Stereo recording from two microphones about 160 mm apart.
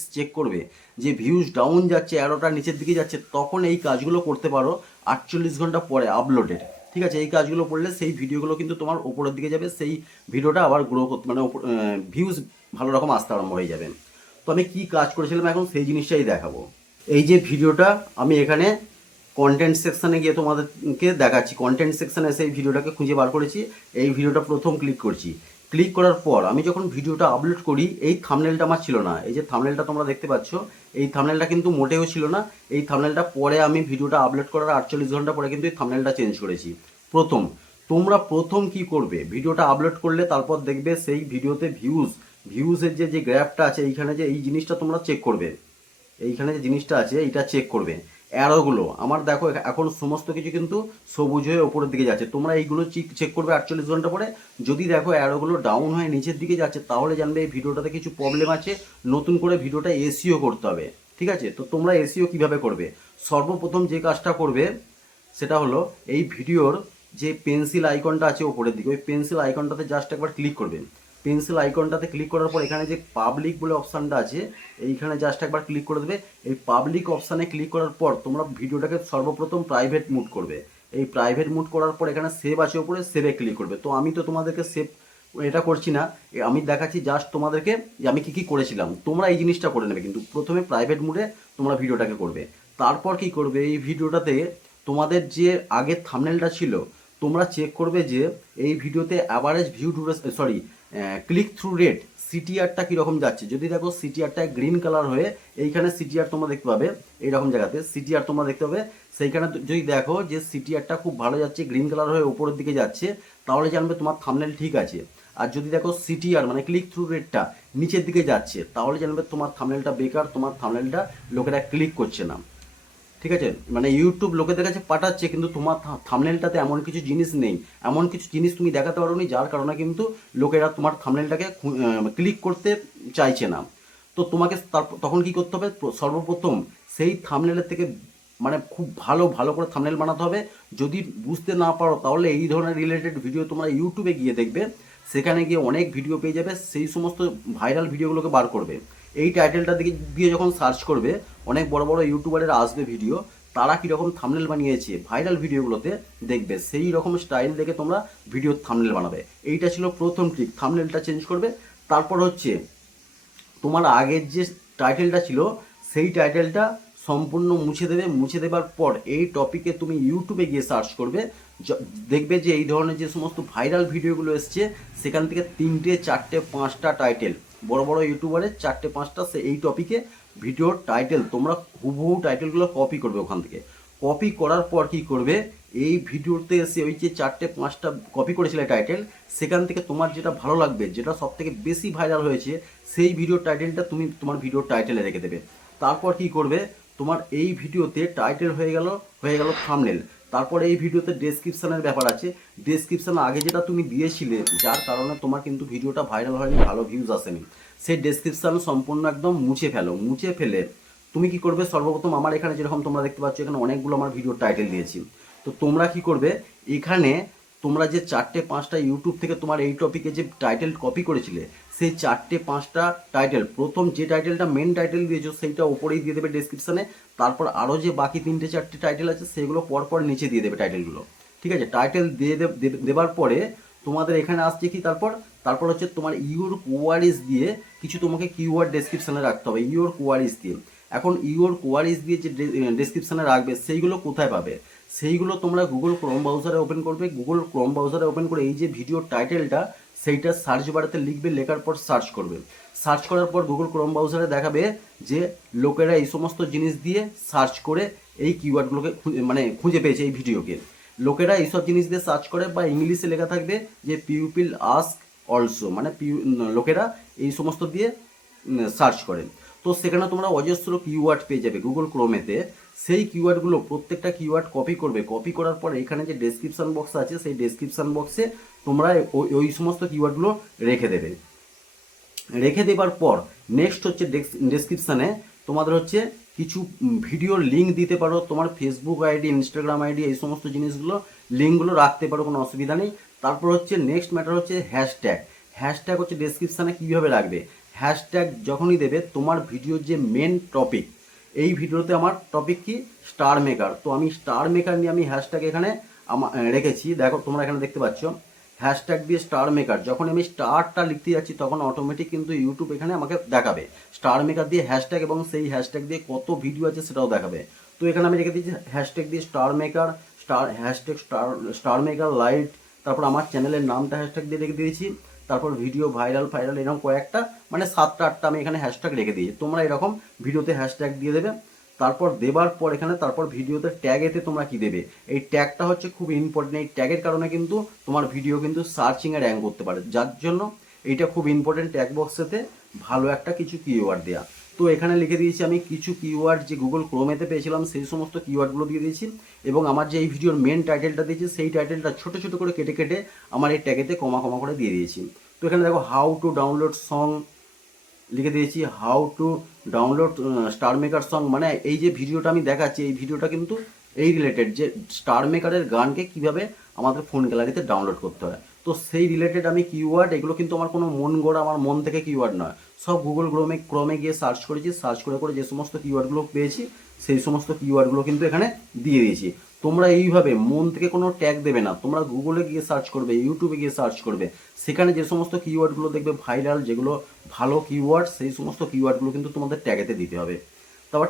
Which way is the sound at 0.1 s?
Centre (ahead or behind).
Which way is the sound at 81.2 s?
10° right (ahead or behind).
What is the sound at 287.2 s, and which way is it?
Speech, 5° right (ahead or behind).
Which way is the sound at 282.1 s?
10° right (ahead or behind).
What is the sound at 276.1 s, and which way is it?
Speech, 10° right (ahead or behind).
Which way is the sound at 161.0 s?
10° right (ahead or behind).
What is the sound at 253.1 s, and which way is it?
Speech, 5° right (ahead or behind).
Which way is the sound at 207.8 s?
Centre (ahead or behind).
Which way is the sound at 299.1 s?
5° right (ahead or behind).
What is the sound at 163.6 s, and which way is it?
Speech, 10° right (ahead or behind).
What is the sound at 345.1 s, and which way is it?
A man's voice, 10° right (ahead or behind).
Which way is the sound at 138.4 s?
10° right (ahead or behind).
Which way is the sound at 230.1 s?
5° right (ahead or behind).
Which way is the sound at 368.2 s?
10° right (ahead or behind).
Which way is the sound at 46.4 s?
5° right (ahead or behind).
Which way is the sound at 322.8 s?
10° right (ahead or behind).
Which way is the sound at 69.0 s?
10° right (ahead or behind).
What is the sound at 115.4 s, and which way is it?
A man's voice, 5° right (ahead or behind).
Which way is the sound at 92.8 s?
10° right (ahead or behind).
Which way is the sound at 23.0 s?
5° right (ahead or behind).